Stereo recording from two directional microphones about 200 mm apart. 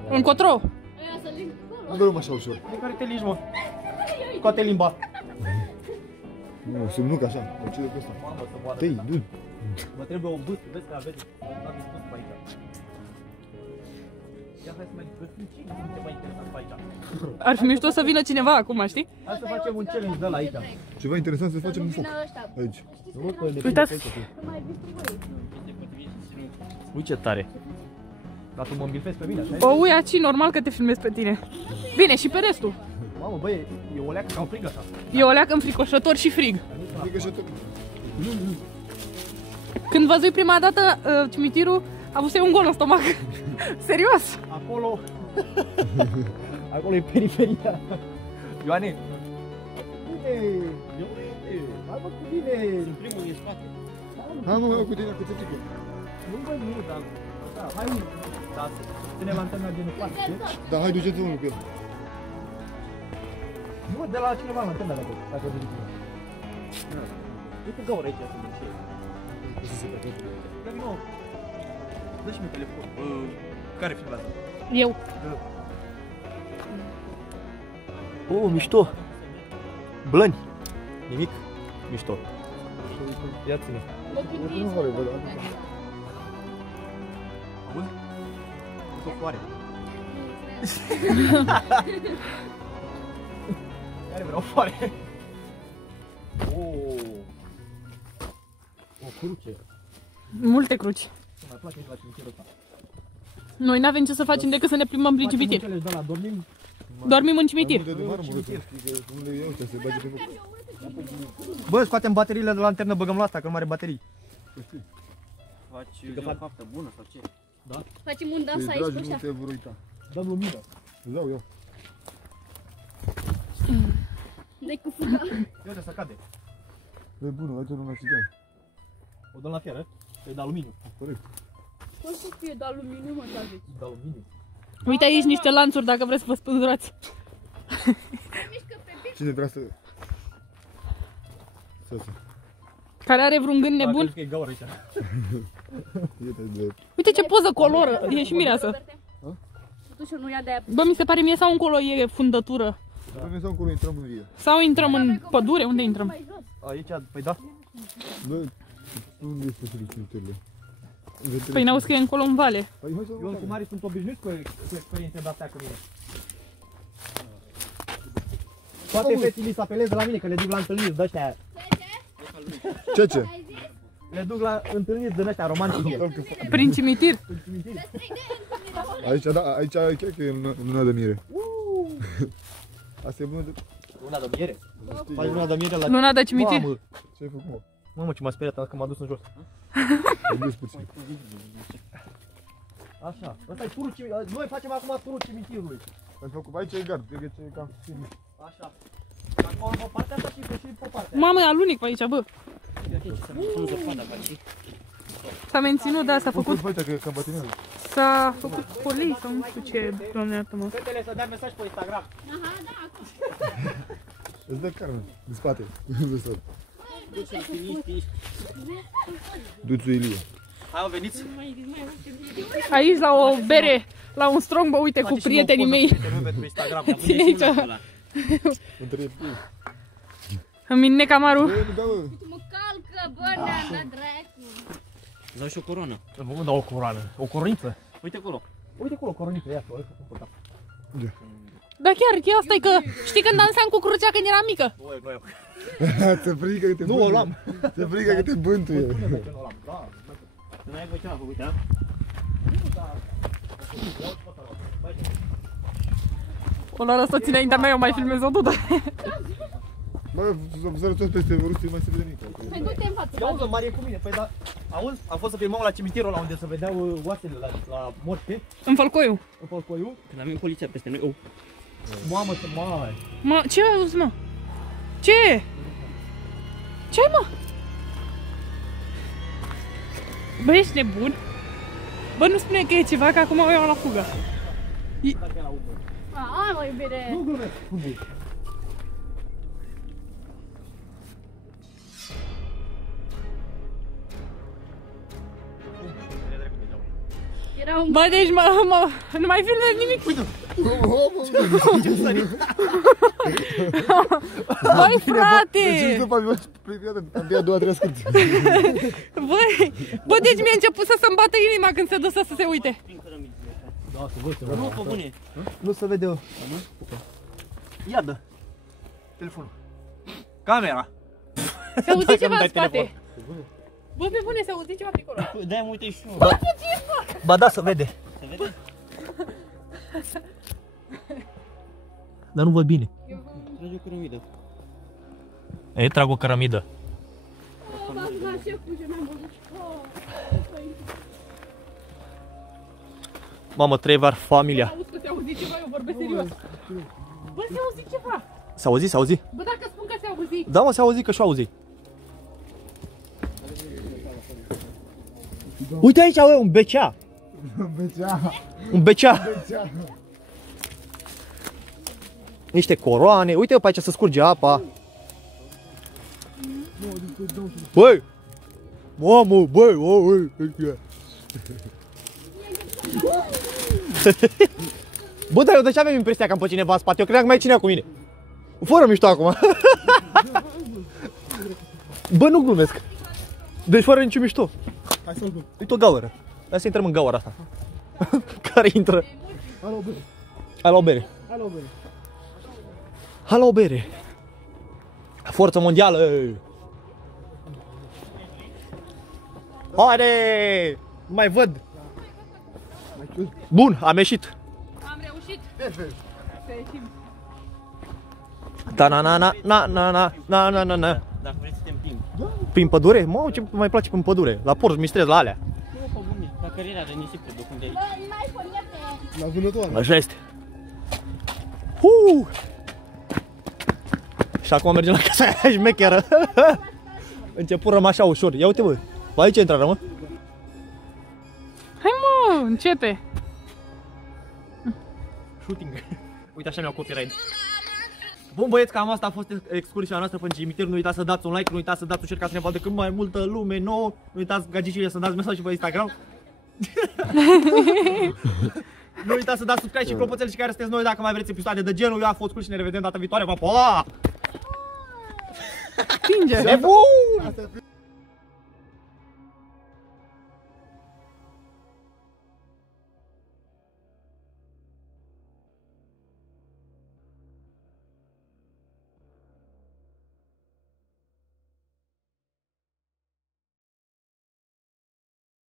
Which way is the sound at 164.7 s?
15° right (ahead or behind).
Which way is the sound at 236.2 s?
Centre (ahead or behind).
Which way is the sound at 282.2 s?
35° right (ahead or behind).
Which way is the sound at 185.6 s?
20° right (ahead or behind).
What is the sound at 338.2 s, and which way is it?
Speech, 50° right (ahead or behind).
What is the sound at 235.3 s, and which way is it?
Speech, 50° right (ahead or behind).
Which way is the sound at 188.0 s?
10° right (ahead or behind).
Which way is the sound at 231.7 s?
35° right (ahead or behind).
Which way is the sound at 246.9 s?
60° right (ahead or behind).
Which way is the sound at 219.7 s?
60° right (ahead or behind).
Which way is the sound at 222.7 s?
10° left (ahead or behind).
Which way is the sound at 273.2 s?
40° right (ahead or behind).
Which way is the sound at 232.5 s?
50° right (ahead or behind).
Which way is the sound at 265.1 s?
15° left (ahead or behind).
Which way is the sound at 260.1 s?
60° right (ahead or behind).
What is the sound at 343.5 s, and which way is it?
A man's voice, centre (ahead or behind).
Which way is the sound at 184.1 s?
25° right (ahead or behind).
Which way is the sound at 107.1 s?
30° left (ahead or behind).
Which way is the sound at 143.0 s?
20° left (ahead or behind).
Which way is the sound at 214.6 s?
50° right (ahead or behind).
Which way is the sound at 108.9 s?
50° right (ahead or behind).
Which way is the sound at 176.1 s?
55° right (ahead or behind).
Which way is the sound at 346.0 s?
20° left (ahead or behind).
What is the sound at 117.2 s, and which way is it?
Speech, 15° left (ahead or behind).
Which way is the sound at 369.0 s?
10° right (ahead or behind).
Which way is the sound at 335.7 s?
5° right (ahead or behind).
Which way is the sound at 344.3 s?
15° right (ahead or behind).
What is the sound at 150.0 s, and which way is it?
Speech, 10° right (ahead or behind).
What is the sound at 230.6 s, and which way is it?
Speech, 5° left (ahead or behind).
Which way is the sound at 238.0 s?
15° left (ahead or behind).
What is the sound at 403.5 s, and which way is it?
Speech, centre (ahead or behind).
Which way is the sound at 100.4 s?
20° left (ahead or behind).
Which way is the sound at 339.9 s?
10° right (ahead or behind).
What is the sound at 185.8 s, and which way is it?
Speech, 5° left (ahead or behind).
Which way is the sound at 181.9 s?
60° right (ahead or behind).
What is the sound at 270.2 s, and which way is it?
Speech, 55° right (ahead or behind).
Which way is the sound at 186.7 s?
20° right (ahead or behind).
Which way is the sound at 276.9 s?
25° right (ahead or behind).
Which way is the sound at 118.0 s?
55° right (ahead or behind).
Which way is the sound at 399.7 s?
15° right (ahead or behind).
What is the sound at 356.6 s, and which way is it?
Speech, 5° left (ahead or behind).